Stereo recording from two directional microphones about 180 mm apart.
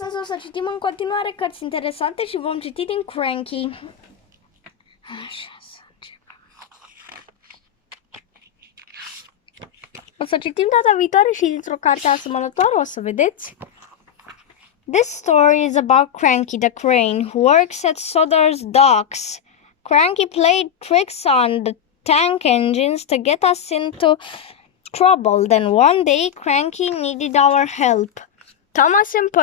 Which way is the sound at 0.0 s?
25° left (ahead or behind).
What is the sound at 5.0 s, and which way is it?
Whispering, 30° left (ahead or behind).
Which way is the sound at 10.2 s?
30° left (ahead or behind).